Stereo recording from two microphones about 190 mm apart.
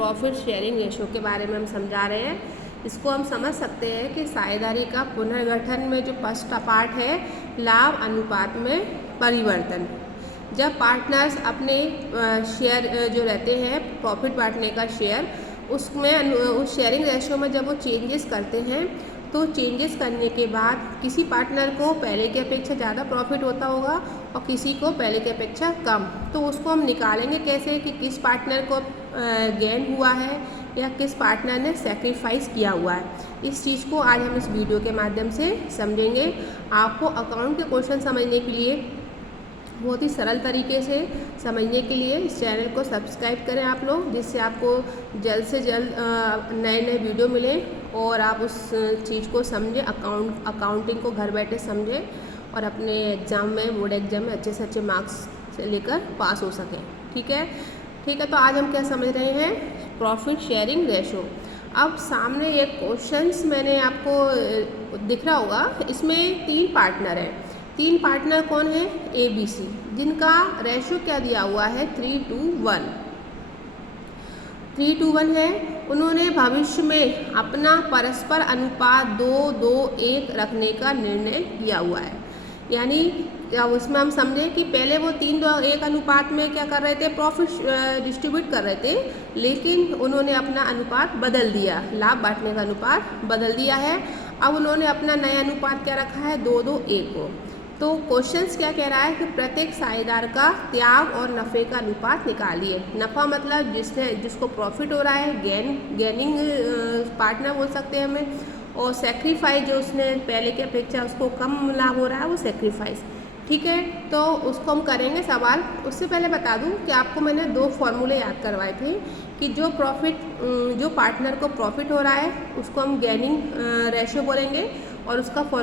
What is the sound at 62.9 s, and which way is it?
A woman's voice, 15° left (ahead or behind).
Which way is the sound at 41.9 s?
15° left (ahead or behind).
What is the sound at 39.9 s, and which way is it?
A woman's voice, 15° left (ahead or behind).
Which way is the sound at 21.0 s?
20° left (ahead or behind).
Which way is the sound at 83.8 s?
15° left (ahead or behind).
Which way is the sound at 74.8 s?
20° left (ahead or behind).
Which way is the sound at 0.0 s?
30° left (ahead or behind).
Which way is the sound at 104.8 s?
15° left (ahead or behind).